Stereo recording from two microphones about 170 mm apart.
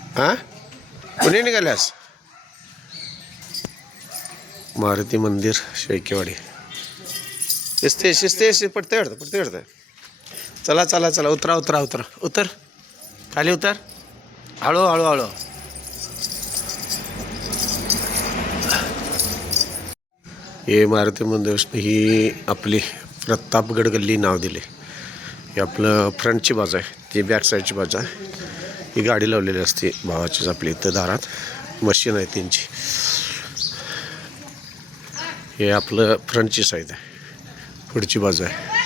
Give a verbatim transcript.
हा कुणी निघाल्यास? मारुती मंदिर शेळकेवाडी. शिस्ते शिस्ते शिस्ते पडते वाटतं पडते वाटतं. चला चला चला उतरा उतरा उतरा उतर खाली उतर. हळू हळू हळू. हे मारुती मंदिर ही आपली प्रतापगड गल्ली नाव दिले. हे आपलं फ्रंटची बाजू आहे, ती बॅक साईडची बाजू आहे. ही गाडी लावलेली असते भावाचीच आपली इथं दारात. मशीन आहे त्यांची. हे आपलं फ्रंटची साईड आहे, पुढची बाजू आहे.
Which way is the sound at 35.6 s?
5° right (ahead or behind).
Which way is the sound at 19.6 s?
45° right (ahead or behind).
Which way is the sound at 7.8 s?
5° right (ahead or behind).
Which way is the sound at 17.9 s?
35° right (ahead or behind).